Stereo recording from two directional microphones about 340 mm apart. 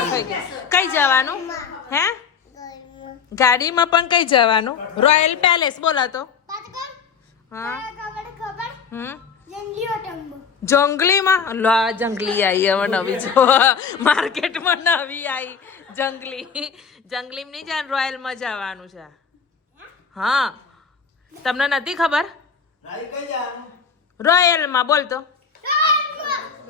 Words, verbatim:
કઈ જવાનું હે ગાડીમાં પણ કઈ જવાનું રોયલ પેલેસ બોલા તો હા હમ જંગલીમાં લા જંગલી આવી હવે નવી જો માર્કેટમાં નવી આવી જંગલી જંગલી નહીં જાય રોયલમાં જવાનું છે હા તમને નથી ખબર રોયલમાં બોલતો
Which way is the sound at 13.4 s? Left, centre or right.
Centre.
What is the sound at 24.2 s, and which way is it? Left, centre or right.
Speech, centre.